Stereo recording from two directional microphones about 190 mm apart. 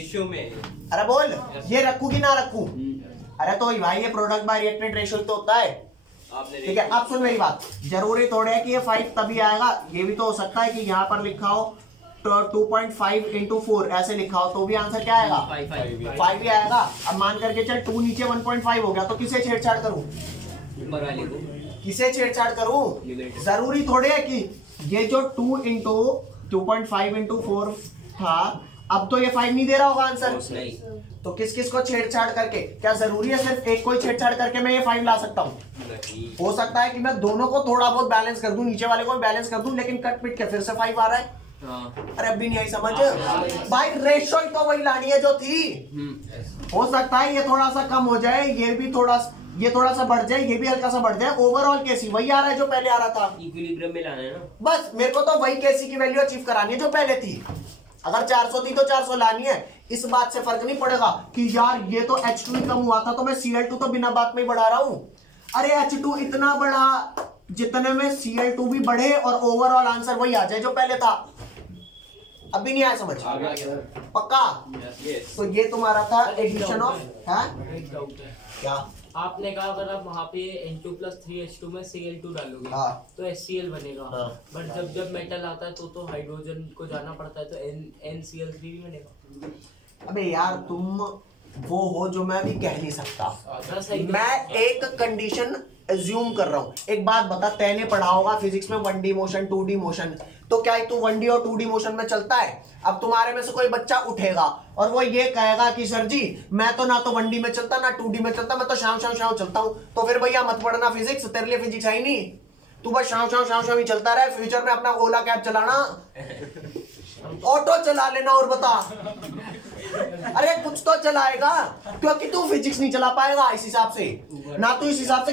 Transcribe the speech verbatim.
Ratio में। अरे बोल ये रखूं कि ना रखूं? अरे तो भाई ये प्रोडक्ट बाय रिएक्टेंट रेशियो तो होता है, ठीक है। अब सुन मेरी बात, जरूरी थोड़े है कि ये फाइव तभी आएगा, ये भी तो हो सकता है कि यहाँ पर लिखा हो तो two point five into four ऐसे लिखा हो तो भी आंसर क्या आएगा? फाइव ही आएगा। अब मान करके चल टू नीचे वन पॉइंट फाइव हो गया तो किसे छेड़छाड़ करूं? ऊपर वाले को। किसे छेड़छाड़ करूं? जरूरी थोड़े है कि ये जो two into two point five into four था अब तो ये फाइव नहीं दे रहा होगा आंसर, नहीं। तो किस किस को छेड़छाड़ करके? क्या जरूरी है सिर्फ एक को छेड़छाड़ करके मैं ये फाइव ला सकता हूँ? हो सकता है कि मैं दोनों को थोड़ा बहुत बैलेंस कर दूं, नीचे वाले को भी बैलेंस कर दूं, लेकिन कट पिट के फिर से फाइव आ रहा है। हाँ। अरे अब भी नहीं आई समझ भाई, रेशो ही तो वही लानी है जो थी। हो सकता है ये थोड़ा सा कम हो जाए, ये भी थोड़ा ये थोड़ा सा बढ़ जाए, ये भी हल्का सा बढ़ जाए, ओवरऑल केसी वही आ रहा है जो पहले आ रहा था। इक्विलिब्रियम में लाना है ना, बस मेरे को तो वही केसी की वैल्यू अचीव करानी है जो पहले थी। अगर चार सौ थी तो चार सौ लानी है, इस बात से फर्क नहीं पड़ेगा कि यार ये तो एच टू कम हुआ था तो मैं सी एल टू तो बिना बात में ही बढ़ा रहा हूं। अरे एच टू इतना बढ़ा जितने में सी एल टू भी बढ़े और ओवरऑल आंसर वही आ जाए जो पहले था। अभी नहीं आया समझ? पक्का? तो ये तुम्हारा था एडिशन ऑफ, क्या आपने कहा अगर आप वहाँ पे N two plus three H two में सी एल टू डालोगे हाँ। तो एच सी एल बनेगा हाँ। बट जब जब मेटल आता है तो तो हाइड्रोजन को जाना पड़ता है तो एन सी एल थ्री भी बनेगा। अबे यार तुम वो हो जो मैं भी कह नहीं सकता। मैं एक कंडीशन एज्यूम कर रहा हूँ। एक बात बता, तैने पढ़ा होगा फिजिक्स में one D motion to D motion, तो क्या तू वन डी और टू डी मोशन में चलता है? अब तुम्हारे में से कोई बच्चा उठेगा और वो ये कहेगा कि सर जी मैं तो ना तो वन डी में चलता ना टू डी में चलता, मैं तो शाम शाम शाम चलता हूँ, तो फिर भैया मत पढ़ना फिजिक्स, तेरे लिए फिजिक्स है ही नहीं। तू बस शाम शाम शाम शाम ही चलता रहे, फ्यूचर में अपना ओला कैब चलाना, ऑटो चला लेना और बता। अरे कुछ तो चलाएगा क्योंकि तू फिजिक्स नहीं चला पाएगा इस हिसाब से, ना तू इस हिसाब से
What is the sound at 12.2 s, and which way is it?
Speech, 15° left (ahead or behind).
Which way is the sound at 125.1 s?
5° right (ahead or behind).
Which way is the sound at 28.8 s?
5° left (ahead or behind).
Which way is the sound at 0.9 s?
15° left (ahead or behind).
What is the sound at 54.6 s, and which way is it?
Speech, 25° left (ahead or behind).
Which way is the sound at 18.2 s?
10° left (ahead or behind).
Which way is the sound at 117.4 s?
10° right (ahead or behind).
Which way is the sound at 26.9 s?
5° left (ahead or behind).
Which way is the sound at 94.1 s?
10° right (ahead or behind).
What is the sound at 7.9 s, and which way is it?
Speech, 15° left (ahead or behind).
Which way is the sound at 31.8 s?
15° left (ahead or behind).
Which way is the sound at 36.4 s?
15° left (ahead or behind).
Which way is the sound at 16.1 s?
30° left (ahead or behind).